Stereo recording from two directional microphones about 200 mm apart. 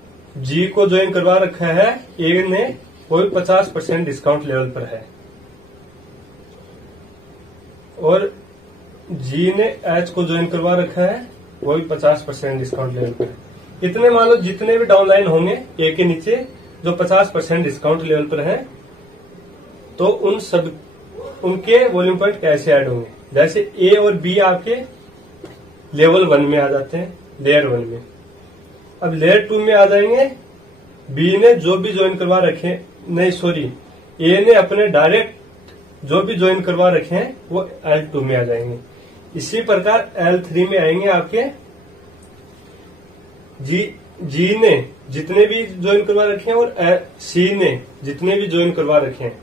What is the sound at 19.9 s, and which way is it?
A man's voice, 30° right (ahead or behind).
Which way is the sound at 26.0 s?
25° right (ahead or behind).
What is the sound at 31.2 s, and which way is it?
A man's voice, 25° right (ahead or behind).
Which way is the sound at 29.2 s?
25° right (ahead or behind).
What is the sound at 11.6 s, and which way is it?
A man's voice, 25° right (ahead or behind).